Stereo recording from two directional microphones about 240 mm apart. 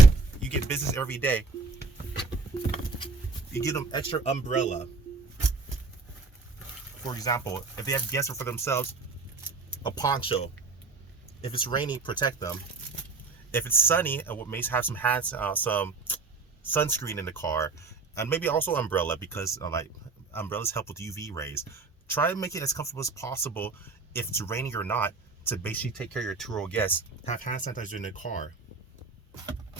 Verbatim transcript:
You get business every day. You give them extra umbrella. For example, if they have guests for themselves, a poncho. If it's rainy, protect them. If it's sunny, uh, may have some hats, uh, some sunscreen in the car, and maybe also umbrella, because uh, like umbrellas help with U V rays. Try to make it as comfortable as possible, if it's raining or not, to basically take care of your tour guests. Have hand sanitizer in the car.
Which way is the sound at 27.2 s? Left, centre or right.
Left.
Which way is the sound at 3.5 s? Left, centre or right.
Centre.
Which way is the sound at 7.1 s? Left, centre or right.
Centre.